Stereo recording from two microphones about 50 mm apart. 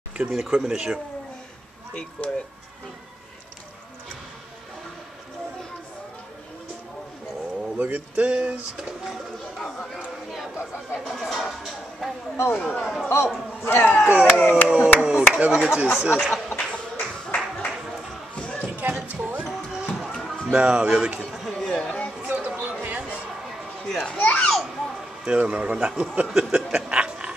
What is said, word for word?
Could be an equipment issue. Be quiet. Oh, look at this. Oh, oh, yeah. Oh, Kevin gets the assist. Did Kevin score? No, the other kid. Yeah. So with the blue pants? Yeah. Yeah, they're going down.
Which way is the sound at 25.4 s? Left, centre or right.
Right.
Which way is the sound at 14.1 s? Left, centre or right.
Centre.